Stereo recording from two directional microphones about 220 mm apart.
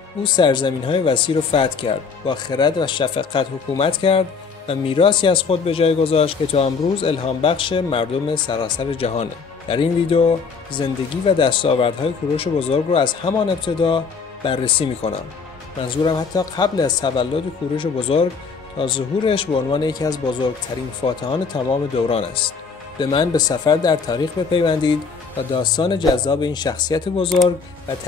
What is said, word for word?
او سرزمین‌های وسیع را فتح کرد، با خرد و شفقت حکومت کرد و میراثی از خود به جای گذاشت که تا امروز الهام بخش مردم سراسر جهانه. در این ویدیو زندگی و دستاوردهای کوروش بزرگ رو از همان ابتدا بررسی می‌کنم. منظورم حتی قبل از تولد کوروش بزرگ تا ظهورش به عنوان یکی از بزرگترین فاتحان تمام دوران است. به من به سفر در تاریخ بپیوندید و داستان جذاب این شخصیت بزرگ و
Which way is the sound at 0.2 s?
20° left (ahead or behind).